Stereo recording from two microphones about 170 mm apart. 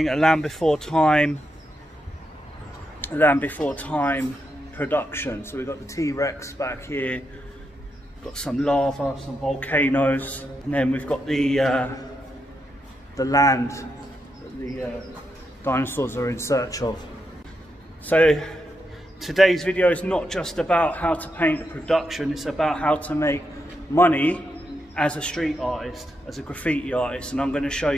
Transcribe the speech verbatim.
A Land Before Time, a Land Before Time production. So we've got the T-Rex back here, got some lava, some volcanoes, and then we've got the uh, the land that the uh, dinosaurs are in search of. So today's video is not just about how to paint a production, it's about how to make money as a street artist, as a graffiti artist, and I'm going to show you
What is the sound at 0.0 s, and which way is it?
A man's voice, centre (ahead or behind).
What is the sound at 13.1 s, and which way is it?
A man's voice, 20° left (ahead or behind).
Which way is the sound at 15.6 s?
15° left (ahead or behind).